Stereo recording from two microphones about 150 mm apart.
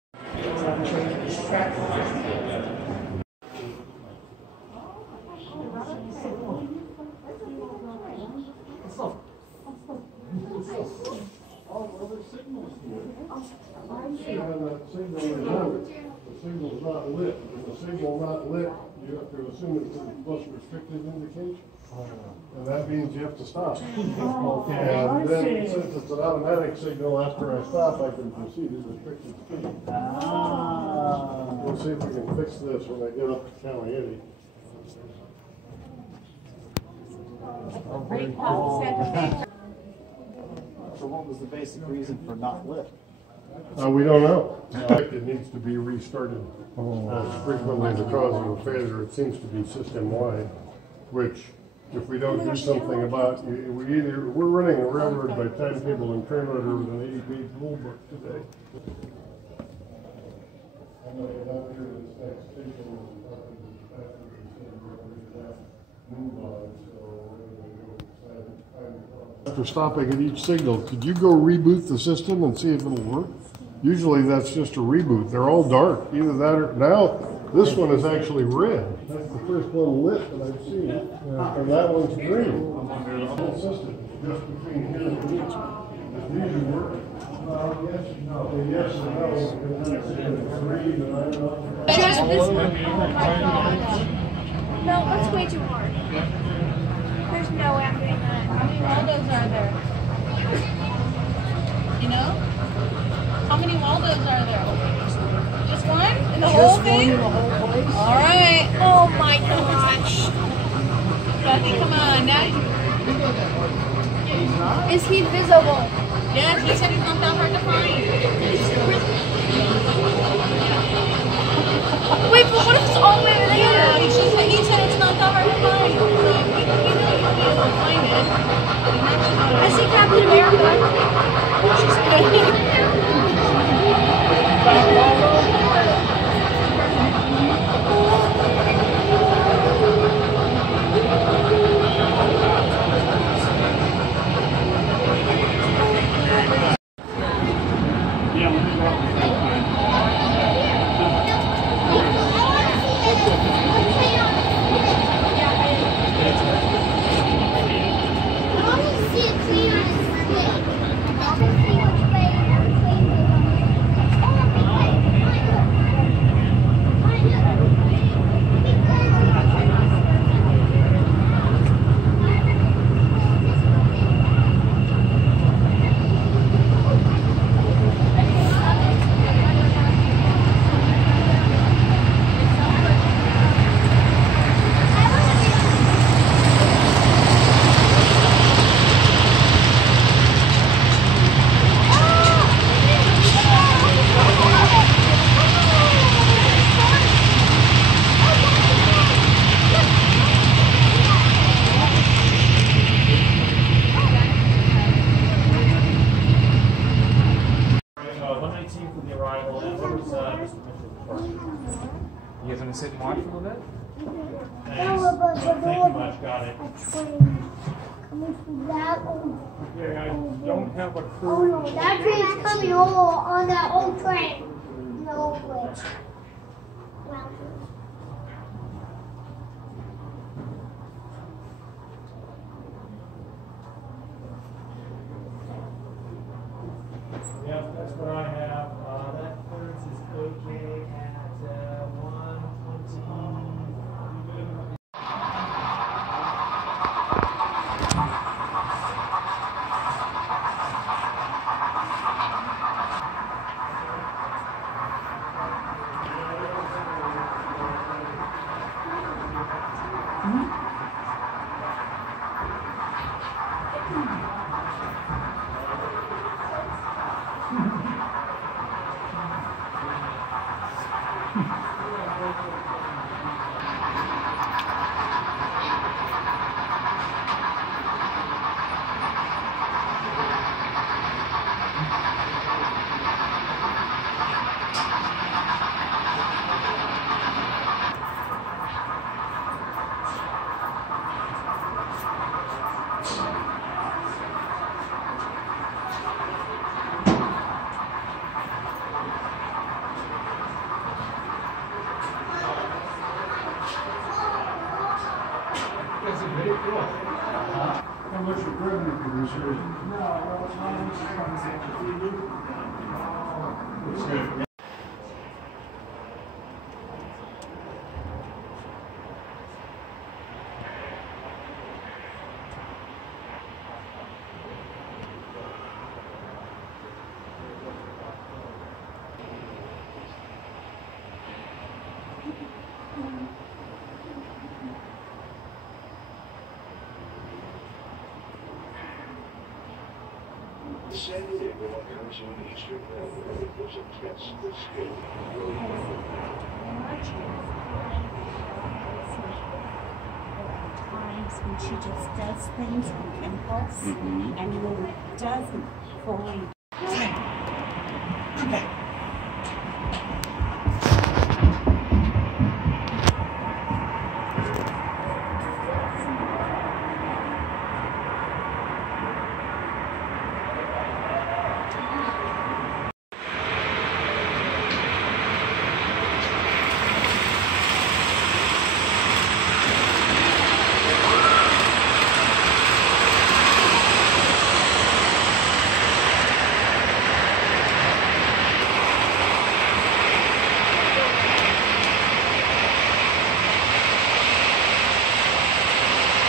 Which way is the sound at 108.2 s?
60° right (ahead or behind).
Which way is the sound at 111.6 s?
50° right (ahead or behind).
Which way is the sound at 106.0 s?
70° right (ahead or behind).